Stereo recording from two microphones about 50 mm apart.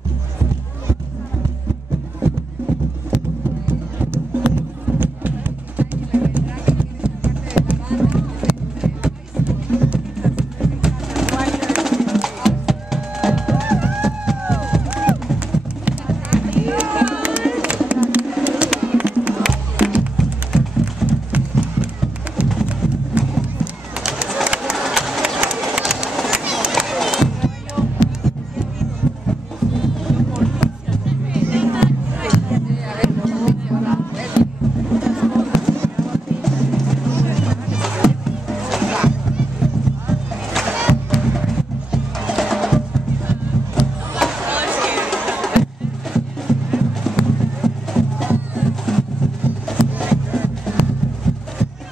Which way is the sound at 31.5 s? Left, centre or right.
Right.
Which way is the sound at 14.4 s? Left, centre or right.
Centre.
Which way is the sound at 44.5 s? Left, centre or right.
Right.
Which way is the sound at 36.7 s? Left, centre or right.
Centre.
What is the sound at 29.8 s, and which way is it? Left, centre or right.
Music, centre.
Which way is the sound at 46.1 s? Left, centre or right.
Centre.